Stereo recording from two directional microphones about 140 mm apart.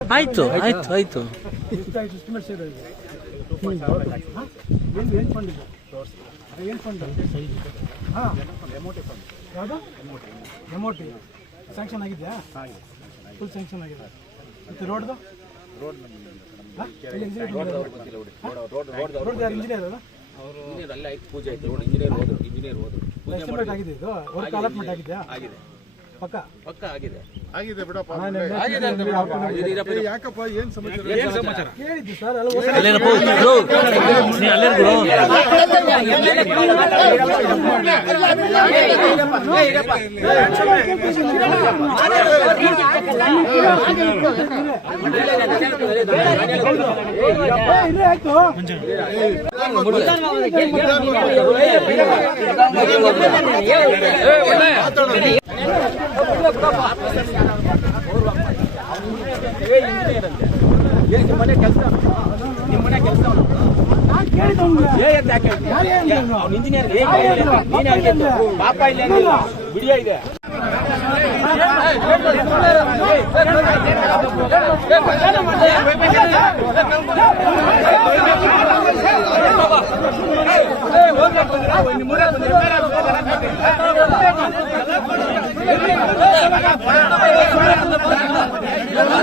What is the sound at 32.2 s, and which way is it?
Speech, 40° left (ahead or behind).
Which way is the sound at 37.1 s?
25° left (ahead or behind).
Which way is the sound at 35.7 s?
45° left (ahead or behind).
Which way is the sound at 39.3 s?
20° left (ahead or behind).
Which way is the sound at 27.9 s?
20° left (ahead or behind).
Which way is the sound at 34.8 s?
25° left (ahead or behind).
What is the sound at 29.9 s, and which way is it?
Speech, 15° left (ahead or behind).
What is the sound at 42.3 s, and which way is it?
Speech, 25° left (ahead or behind).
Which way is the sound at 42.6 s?
45° left (ahead or behind).